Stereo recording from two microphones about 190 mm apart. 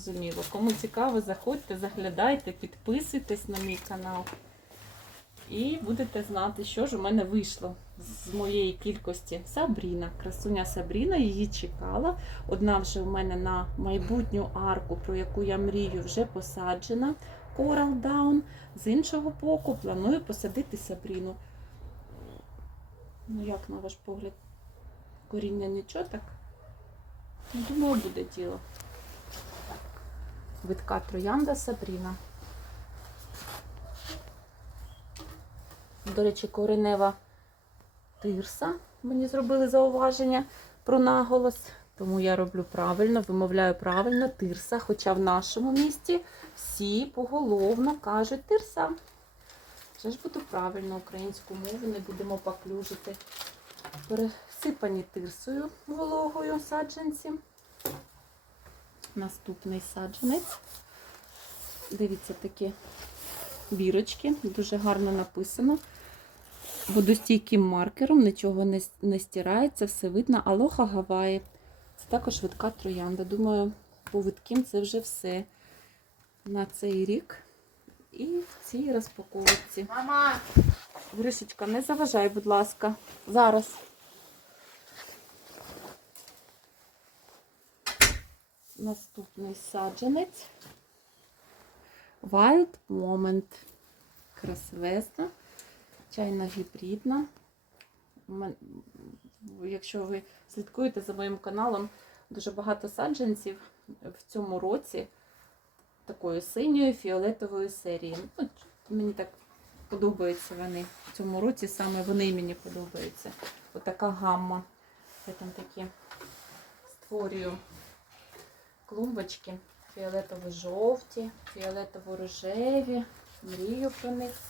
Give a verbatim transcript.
Зрозуміло. Кому цікаво, заходьте, заглядайте, підписуйтесь на мій канал. І будете знати, що ж у мене вийшло з моєї кількості. Сабріна, красуня Сабріна, її чекала. Одна вже у мене на майбутню арку, про яку я мрію, вже посаджена. Coral Down. З іншого боку планую посадити Сабріну. Ну, як на ваш погляд? Коріння нічого так? Ну, думаю, буде діло. Видка троянда Сабріна. До речі, коренева тирса. Мені зробили зауваження про наголос. Тому я роблю правильно, вимовляю правильно тирса. Хоча в нашому місті всі поголовно кажуть тирса. Вже ж буду правильно українську мову, не будемо поклюжити. Пересипані тирсою вологою саджанці. Наступний саджанець. Дивіться, такі бірочки. Дуже гарно написано. Водостійким маркером, нічого не, не стирається, все видно. Алоха Гаваї. Це також видка троянда. Думаю, по видким це вже все на цей рік. І в цій розпаковці. Мама! Гришечка, не заважай, будь ласка. Зараз. Наступний саджанець. Wild Moment. Красивезна. Чайна гібридна. Якщо ви слідкуєте за моїм каналом, дуже багато саджанців в цьому році такої синьої фіолетової серії. Ну, мені так подобаються вони. В цьому році саме вони мені подобаються. Отака гамма. Я там такі створюю клумбочки. Фіолетово-жовті, фіолетово-рожеві. Мрію про них.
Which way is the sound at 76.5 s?
45° right (ahead or behind).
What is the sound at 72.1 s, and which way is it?
Speech, 30° right (ahead or behind).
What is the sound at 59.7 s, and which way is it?
Speech, 35° right (ahead or behind).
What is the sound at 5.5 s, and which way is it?
A woman's voice, 20° right (ahead or behind).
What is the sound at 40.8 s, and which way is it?
Speech, 25° right (ahead or behind).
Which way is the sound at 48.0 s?
15° right (ahead or behind).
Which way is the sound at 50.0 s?
20° right (ahead or behind).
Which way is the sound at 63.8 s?
35° right (ahead or behind).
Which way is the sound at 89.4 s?
35° right (ahead or behind).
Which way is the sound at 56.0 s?
20° right (ahead or behind).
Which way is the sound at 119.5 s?
15° right (ahead or behind).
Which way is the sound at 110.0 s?
55° right (ahead or behind).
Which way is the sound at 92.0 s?
50° right (ahead or behind).